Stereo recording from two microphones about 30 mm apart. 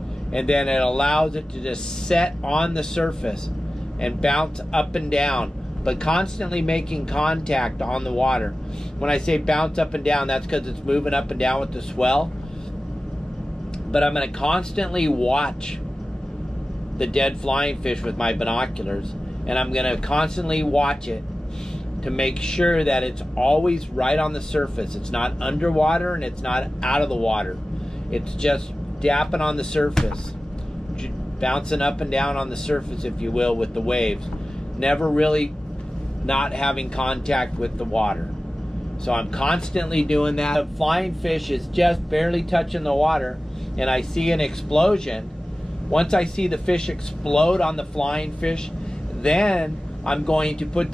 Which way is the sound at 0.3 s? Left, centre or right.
Left.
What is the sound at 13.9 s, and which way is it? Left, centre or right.
Speech, left.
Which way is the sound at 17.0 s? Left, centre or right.
Left.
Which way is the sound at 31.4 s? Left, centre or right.
Left.